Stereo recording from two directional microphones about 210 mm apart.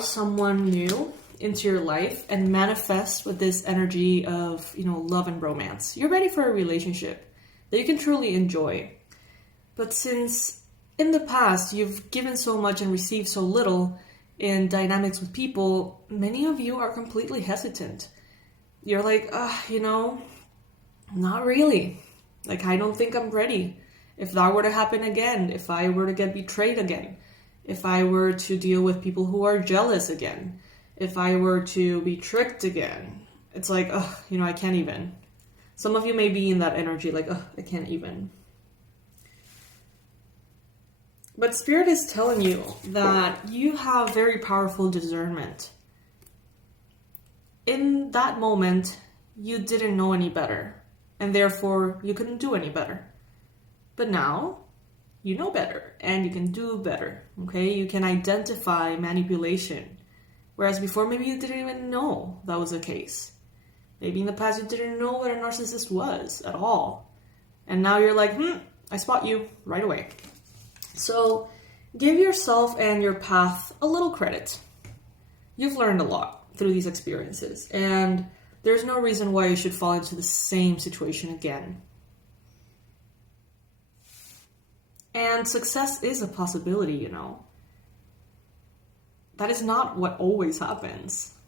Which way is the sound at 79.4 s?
15° left (ahead or behind).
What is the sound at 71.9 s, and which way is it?
Speech, 15° left (ahead or behind).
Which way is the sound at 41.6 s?
15° left (ahead or behind).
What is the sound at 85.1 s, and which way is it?
Speech, 15° left (ahead or behind).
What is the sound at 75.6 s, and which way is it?
Speech, 15° left (ahead or behind).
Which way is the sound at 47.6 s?
15° left (ahead or behind).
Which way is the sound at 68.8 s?
15° left (ahead or behind).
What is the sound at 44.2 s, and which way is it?
Speech, 15° left (ahead or behind).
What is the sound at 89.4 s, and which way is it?
Speech, 20° left (ahead or behind).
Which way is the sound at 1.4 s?
20° left (ahead or behind).